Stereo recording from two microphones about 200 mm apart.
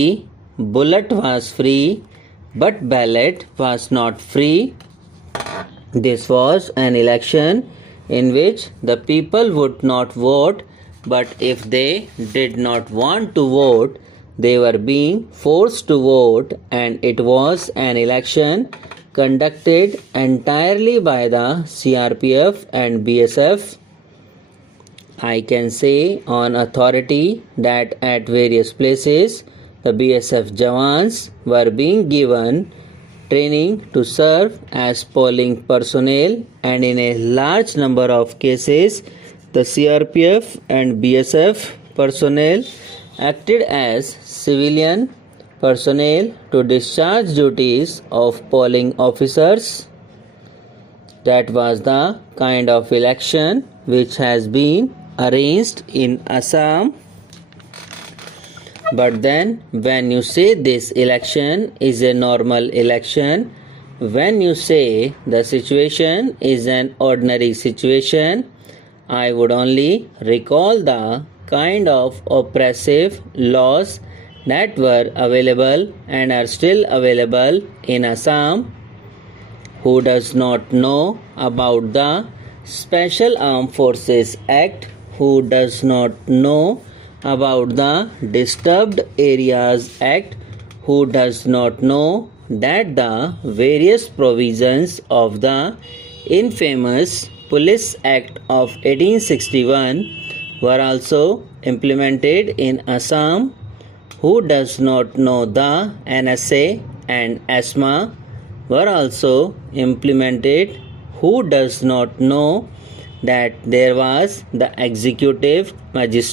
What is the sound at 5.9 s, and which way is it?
Speech, 20° right (ahead or behind).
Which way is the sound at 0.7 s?
30° right (ahead or behind).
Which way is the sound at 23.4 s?
25° right (ahead or behind).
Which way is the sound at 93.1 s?
30° right (ahead or behind).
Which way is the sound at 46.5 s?
25° right (ahead or behind).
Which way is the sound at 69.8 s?
35° right (ahead or behind).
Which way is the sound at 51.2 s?
25° right (ahead or behind).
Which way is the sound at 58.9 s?
35° right (ahead or behind).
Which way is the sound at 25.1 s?
30° right (ahead or behind).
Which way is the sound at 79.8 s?
30° right (ahead or behind).